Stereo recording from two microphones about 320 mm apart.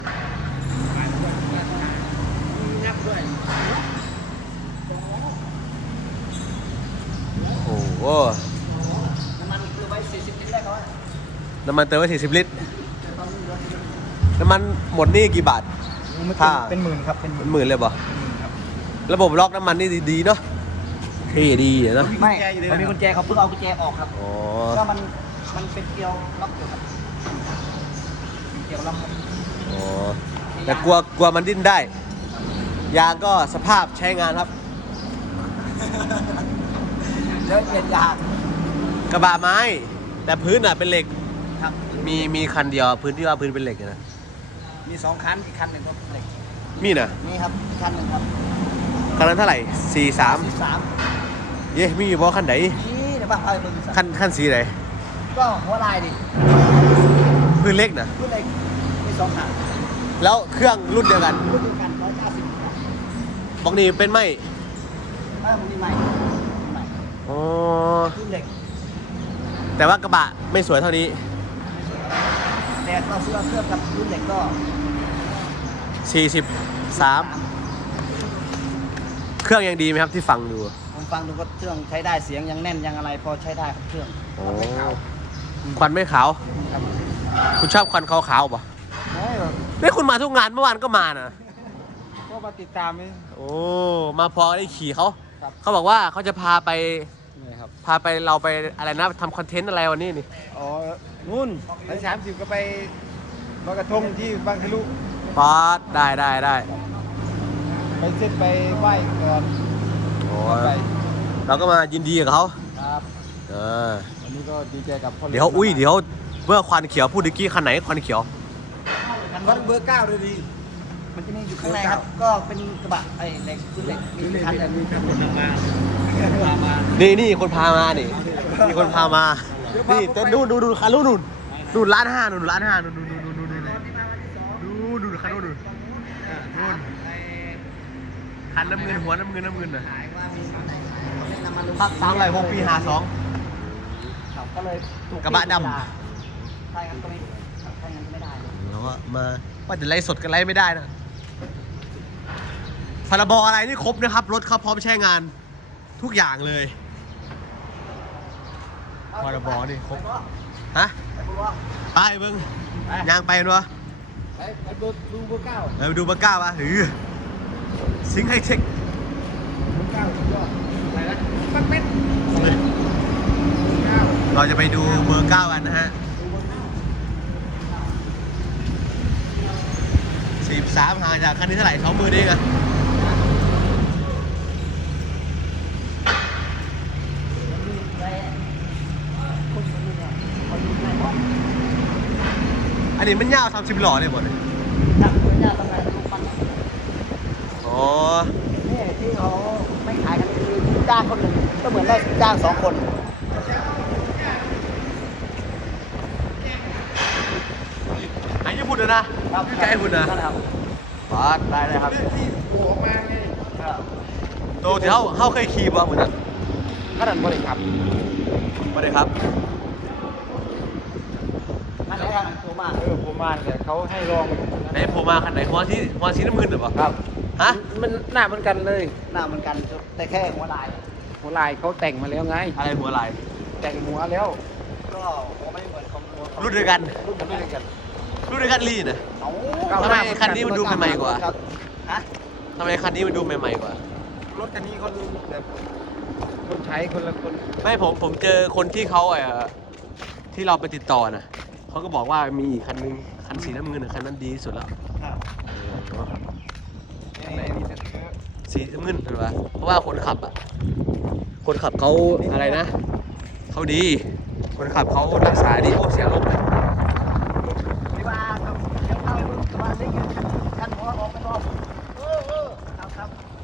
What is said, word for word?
งับด้วยโอ้โหน้ำมันเติมไว้สี่สิบลิตรได้เขาน้ำมันเติมไว้สี่สิบลิตรน้ำมันหมดนี่กี่บาทถ้าเป็นหมื่นครับเป็นหมื่นเลยป่ะระบบล็อกน้ำมันนี่ดีเนาะเท่ดีเนาะไม่มันมีกุญแจเขาเพิ่งเอากุญแจออกครับอ๋อก็มันมันเป็นเกลียวล็อกอยู่ครับเกลียวล็อกอ๋อแต่กลัวกลัวมันดิ้นได้ยางก็สภาพใช้งานครับเยอะเปลี่ยนยางกระบะไม้แต่พื้นอ่ะเป็นเหล็กครับมีมีคันเดียวพื้นที่ว่าพื้นเป็นเหล็กนะมีสองคันอีกคันหนึ่งก็เหล็กมีน่ะมีครับคันหนึ่งครับคันนั้นเท่าไหร่สี่สามสี่สามเย้มีอยู่บ่คันไหนนี่เดี๋ยวบ้าไปมึงคันคันสีไหนก็หัวลายดิพื้นเล็กนะพื้นเล็กมีสองคันแล้วเครื่องรุ่นเดียวกันรุ่นเดียวกันร้อยเก้าสิบบอกนี่เป็นไหมเออมันมีไหมอ๋อรุ่นเล็กแต่ว่ากระบะไม่สวยเท่านี้แต่เราซื้อเครื่องกับรุ่นเล็กก็สี่สิบสามเครื่องยังดีไหมครับที่ฟังดูผมฟังดูก็เครื่องใช้ได้เสียงยังแน่นยังอะไรพอใช้ได้ครับเครื่องไม่ขาวควันไม่ขาวคุณชอบควันขาวๆป่ะไม่คุณมาทุกงานเมื่อวานก็มานะก็มาติดตามนี่โอ้มาพอได้ขี่เขาเขาบอกว่าเขาจะพาไปพาไปเราไปอะไรนะทำคอนเทนต์อะไรวันนี้นี่อ๋อนู่นไปสามสิบก็ไปลอยกระทงที่บางทะลุปอดได้ได้ได้ไปเส้นไปไหว้ก่อนโอ้เราก็มายินดีกับเขาครับเออวันนี้ก็ดีใจกับพ่อเดี๋ยวอุ้ยเดี๋ยวเมื่อควันเขียวพูดดิกี้คันไหนควันเขียวคันเบอร์เก้าเลยดีมันจะมีอยู่ข้างในครับก็เป็นกระบะไอ้เหล็กคือเหล็กมีคันแต่มีคันคนพามานี่นี่คนพามานี่มีคนพามานี่เต้นดูดูดูคันนู้นนู่นนู่นร้านห้านู่นร้านห้านู่นนู่นนู่นนู่นนู่นดูดูคันนู้นนู่นนู่นคันน้ำเงินหัวน้ำเงินน้ำเงินน่ะภาคสามไรหกปีห้าสองก็เลยกระบะดำใช่งั้นก็ไม่ใช่งั้นก็ไม่ได้เราก็มาว่าจะไล่สดกันไล่ไม่ได้นะพรบอะไรนี่ครบนะครับรถเขาพร้อมใช้งานทุกอย่างเลยพรบนี่ครบฮะไปเบิ้งยางไปเนาะไปไปดูเบอร์เก้าไปดูเบอร์เก้าป่ะหือซิงค์ไฮเทคเบอร์เก้าสุดยอดอะไรนะมันเป็นเราจะไปดูเบอร์เก้ากันนะฮะสี่สิบสามห่างจากคันนี้เท่าไหร่สองมือดีกันอันนี้มันยาวสามสิบหล่อเลยหมดเลยมันยาวตรงไหนมันอ๋อนี่ที่เขาไม่ขายกันคือจ้างคนหนึ่งก็เหมือนได้จ้างสองคนหายญี่ปุ่นเลยนะยืดใจหุ่นนะบาสได้เลยครับโตที่เขาเขาเคยขี่บ่เหมือนกันขนาดบ่ได้ครับบ่ได้ครับนั่นแหละโพม่าเออโพม่าแต่เขาให้ลองไหนโพม่าคันไหนหัวสีหัวสีน้ำเงินหรือเปล่าครับฮะมันหน้าเหมือนกันเลยหน้าเหมือนกันแต่แค่หัวลายหัวลายเขาแต่งมาแล้วไงอะไรหัวลายแต่งหัวแล้วก็หัวไม่เหมือนของรุ่นเดียวกันรุ่นเดียวกันรุ่นเดียวกันลีนะทำไมคันนี้มันดูใหม่ๆกว่าฮะทำไมคันนี้มันดูใหม่ๆกว่ารถคันนี้คนแบบคนใช้คนละคนไม่ผมผมเจอคนที่เขาไอ้ที่เราไปติดต่อนะเขาก็บอกว่ามีอีกคันนึงคันสีน้ำเงินคันนั้นดีสุดแล้วสีน้ำเงินถูกป่ะเพราะว่าคนขับอ่ะคนขับเขาอะไรนะเขาดีคนขับเขารักษาดีโอ้เสียลมเลยที่ว่าเขาเข้าไปว่าได้เงินคันหัวออกไปรอบเออเออครับครับ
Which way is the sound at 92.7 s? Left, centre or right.
Centre.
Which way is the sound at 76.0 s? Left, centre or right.
Centre.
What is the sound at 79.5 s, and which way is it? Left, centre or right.
Speech, centre.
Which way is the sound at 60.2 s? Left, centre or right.
Centre.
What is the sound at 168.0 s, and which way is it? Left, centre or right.
Speech, centre.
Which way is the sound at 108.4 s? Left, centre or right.
Centre.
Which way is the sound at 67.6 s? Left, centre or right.
Centre.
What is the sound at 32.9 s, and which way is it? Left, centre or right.
Speech, centre.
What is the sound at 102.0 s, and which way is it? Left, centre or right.
Speech, centre.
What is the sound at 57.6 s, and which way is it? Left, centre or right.
Speech, centre.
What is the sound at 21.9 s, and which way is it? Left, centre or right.
Speech, left.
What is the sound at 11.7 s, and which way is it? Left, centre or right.
Speech, centre.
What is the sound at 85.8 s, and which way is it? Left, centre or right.
Speech, centre.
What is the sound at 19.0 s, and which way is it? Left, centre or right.
A man's voice, centre.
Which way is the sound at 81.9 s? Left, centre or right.
Centre.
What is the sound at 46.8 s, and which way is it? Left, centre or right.
Mantra, centre.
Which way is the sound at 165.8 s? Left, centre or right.
Centre.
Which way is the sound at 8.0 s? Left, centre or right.
Centre.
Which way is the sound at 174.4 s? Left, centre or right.
Centre.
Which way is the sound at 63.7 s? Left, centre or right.
Centre.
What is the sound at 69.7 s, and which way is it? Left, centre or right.
Speech, centre.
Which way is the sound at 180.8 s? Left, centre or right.
Centre.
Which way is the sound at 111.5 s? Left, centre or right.
Centre.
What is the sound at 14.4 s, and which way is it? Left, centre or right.
Speech, centre.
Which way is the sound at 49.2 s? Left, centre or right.
Centre.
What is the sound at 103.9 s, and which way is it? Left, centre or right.
Speech, centre.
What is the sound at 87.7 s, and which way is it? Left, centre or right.
Speech, centre.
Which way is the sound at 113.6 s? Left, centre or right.
Centre.